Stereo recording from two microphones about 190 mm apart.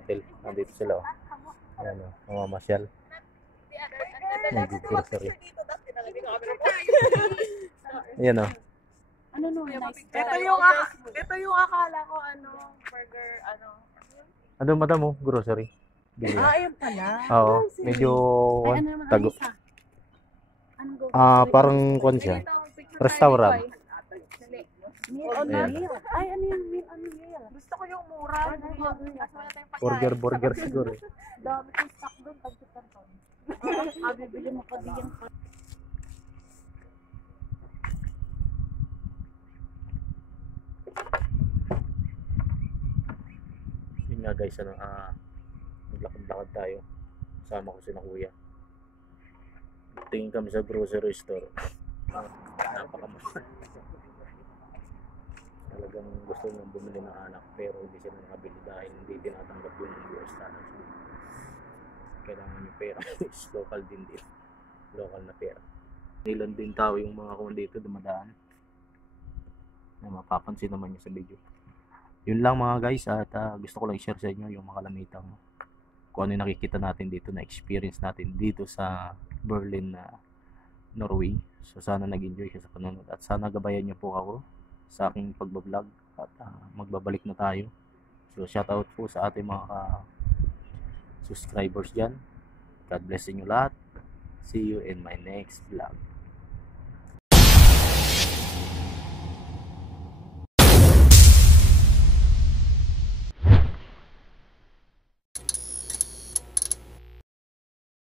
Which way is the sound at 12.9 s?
30° left (ahead or behind).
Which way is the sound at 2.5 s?
15° right (ahead or behind).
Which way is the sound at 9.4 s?
25° left (ahead or behind).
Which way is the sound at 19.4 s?
40° right (ahead or behind).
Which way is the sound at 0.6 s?
10° right (ahead or behind).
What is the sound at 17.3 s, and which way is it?
A man's voice, 5° right (ahead or behind).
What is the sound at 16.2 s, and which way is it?
Speech, 65° left (ahead or behind).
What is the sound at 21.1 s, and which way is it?
Speech, 15° left (ahead or behind).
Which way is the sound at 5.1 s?
25° left (ahead or behind).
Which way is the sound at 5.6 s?
40° left (ahead or behind).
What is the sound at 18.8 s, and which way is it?
Speech, 55° right (ahead or behind).